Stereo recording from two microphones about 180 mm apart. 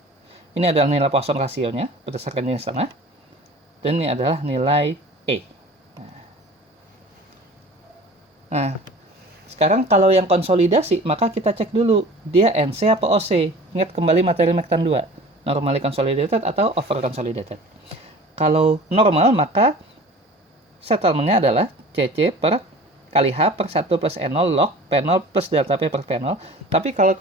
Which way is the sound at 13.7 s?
30° right (ahead or behind).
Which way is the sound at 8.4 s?
35° right (ahead or behind).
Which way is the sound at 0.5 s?
35° right (ahead or behind).